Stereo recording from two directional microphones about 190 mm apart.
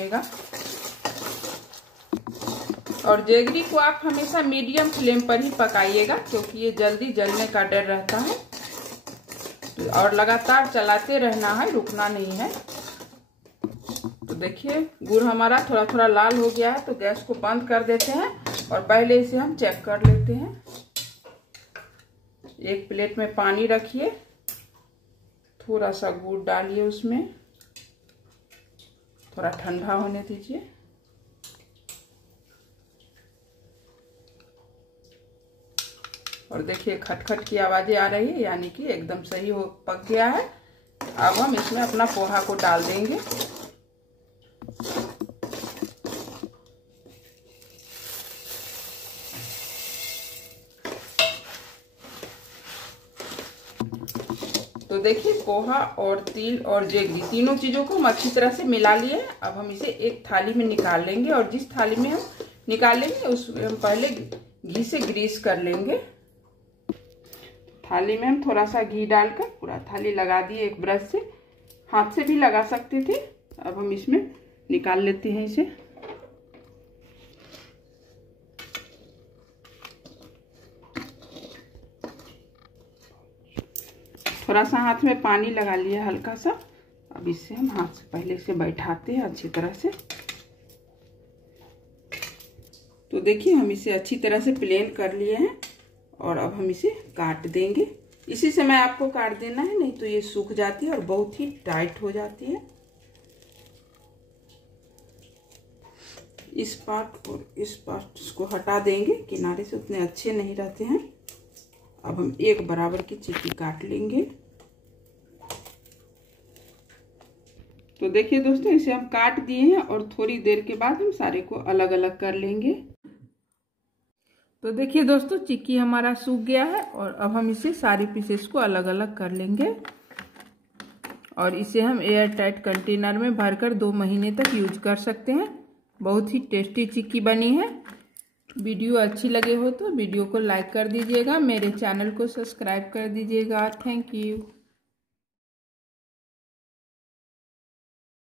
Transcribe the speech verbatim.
और जेगरी को आप हमेशा मीडियम फ्लेम पर ही पकाइएगा, क्योंकि ये जल्दी जलने का डर रहता है। और लगातार चलाते रहना है, रुकना नहीं है। तो देखिए गुड़ हमारा थोड़ा थोड़ा लाल हो गया है, तो गैस को बंद कर देते हैं और पहले इसे हम चेक कर लेते हैं। एक प्लेट में पानी रखिए, थोड़ा सा गुड़ डालिए, उसमें थोड़ा ठंडा होने दीजिए। और देखिए खटखट की आवाजें आ रही है, यानी कि एकदम सही हो पक गया है। अब हम इसमें अपना पोहा को डाल देंगे। तो देखिए पोहा और तिल और जेगरी तीनों चीजों को हम अच्छी तरह से मिला लिए। अब हम इसे एक थाली में निकाल लेंगे, और जिस थाली में हम निकालेंगे उसमें हम पहले घी से ग्रीस कर लेंगे। थाली में हम थोड़ा सा घी डालकर पूरा थाली लगा दिए एक ब्रश से, हाथ से भी लगा सकते थे। अब हम इसमें निकाल लेते हैं इसे। थोड़ा सा हाथ में पानी लगा लिया हल्का सा। अब इससे हम हाथ से पहले इसे बैठाते हैं अच्छी तरह से। तो देखिए हम इसे अच्छी तरह से प्लेन कर लिए हैं, और अब हम इसे काट देंगे। इसी समय आपको काट देना है, नहीं तो ये सूख जाती है और बहुत ही टाइट हो जाती है। इस पार्ट और इस पार्ट को हटा देंगे, किनारे से उतने अच्छे नहीं रहते हैं। अब हम एक बराबर की चिक्की काट लेंगे। तो देखिए दोस्तों इसे हम काट दिए हैं, और थोड़ी देर के बाद हम सारे को अलग अलग कर लेंगे। तो देखिए दोस्तों चिक्की हमारा सूख गया है, और अब हम इसे सारे पीसेस को अलग अलग कर लेंगे। और इसे हम एयर टाइट कंटेनर में भरकर दो महीने तक यूज कर सकते हैं। बहुत ही टेस्टी चिक्की बनी है। वीडियो अच्छी लगे हो तो वीडियो को लाइक कर दीजिएगा, मेरे चैनल को सब्सक्राइब कर दीजिएगा। Thank you.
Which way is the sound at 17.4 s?
5° left (ahead or behind).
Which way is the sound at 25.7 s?
25° left (ahead or behind).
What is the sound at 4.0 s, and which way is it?
Speech, 25° left (ahead or behind).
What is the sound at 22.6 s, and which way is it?
A woman's voice, 20° left (ahead or behind).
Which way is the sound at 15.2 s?
25° left (ahead or behind).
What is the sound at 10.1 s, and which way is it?
Speech, 25° left (ahead or behind).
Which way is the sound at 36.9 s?
20° left (ahead or behind).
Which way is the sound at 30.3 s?
90° left.